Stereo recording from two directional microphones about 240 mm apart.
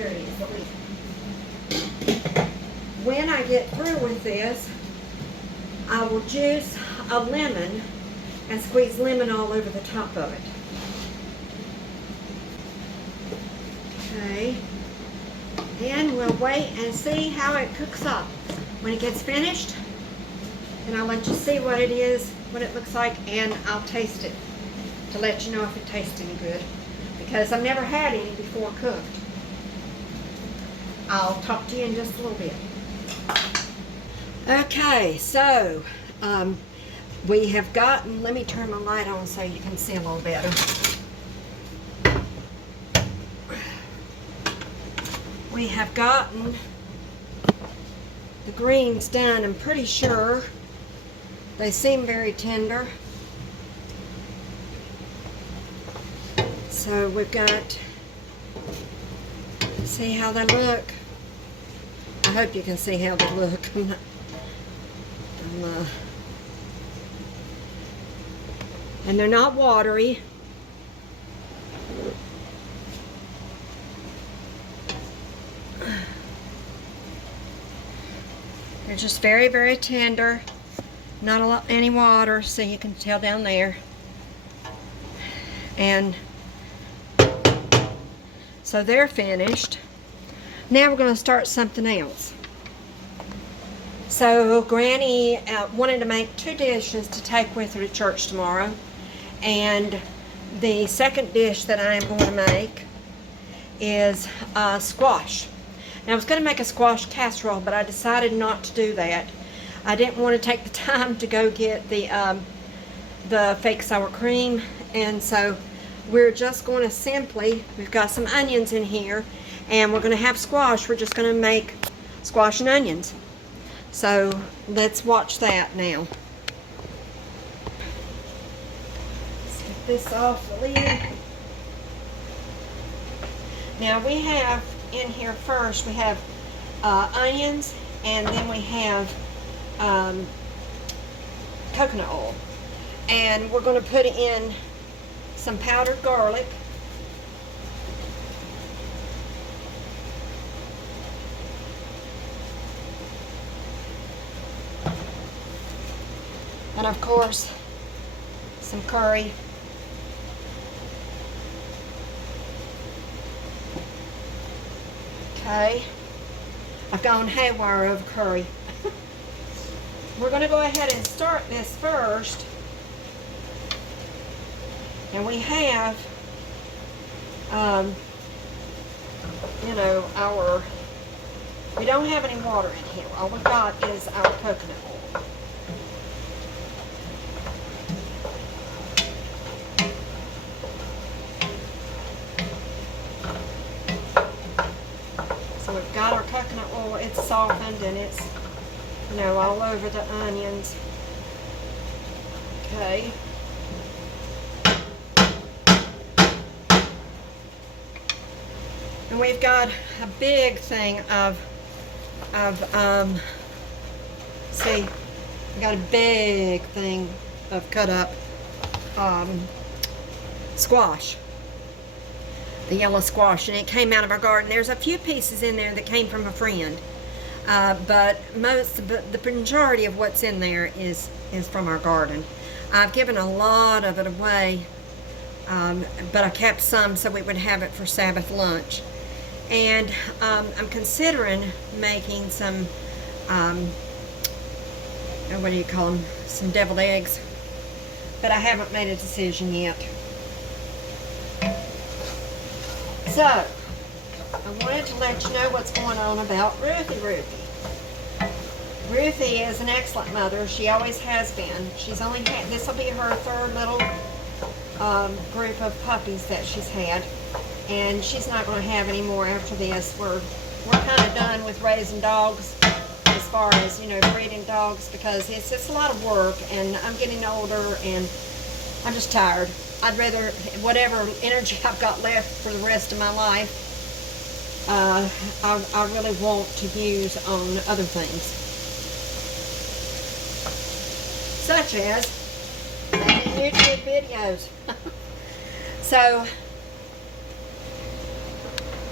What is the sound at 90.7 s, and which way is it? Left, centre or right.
Speech, left.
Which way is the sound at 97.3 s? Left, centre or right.
Centre.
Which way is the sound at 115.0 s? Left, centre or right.
Centre.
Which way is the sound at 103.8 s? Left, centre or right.
Centre.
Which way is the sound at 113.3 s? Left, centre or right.
Centre.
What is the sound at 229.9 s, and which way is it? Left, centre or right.
A woman's voice, right.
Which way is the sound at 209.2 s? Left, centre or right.
Right.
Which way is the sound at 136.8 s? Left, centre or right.
Right.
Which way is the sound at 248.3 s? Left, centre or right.
Right.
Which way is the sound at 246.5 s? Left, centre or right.
Right.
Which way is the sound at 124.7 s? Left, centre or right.
Right.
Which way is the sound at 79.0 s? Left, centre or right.
Left.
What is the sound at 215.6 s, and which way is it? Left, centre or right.
Speech, right.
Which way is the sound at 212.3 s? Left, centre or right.
Right.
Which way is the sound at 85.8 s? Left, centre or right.
Left.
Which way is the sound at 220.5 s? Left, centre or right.
Right.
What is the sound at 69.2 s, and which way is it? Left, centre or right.
Speech, left.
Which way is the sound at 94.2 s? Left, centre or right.
Centre.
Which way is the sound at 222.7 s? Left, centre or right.
Right.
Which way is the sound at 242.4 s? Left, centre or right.
Right.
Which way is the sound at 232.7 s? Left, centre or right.
Right.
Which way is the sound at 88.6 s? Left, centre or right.
Left.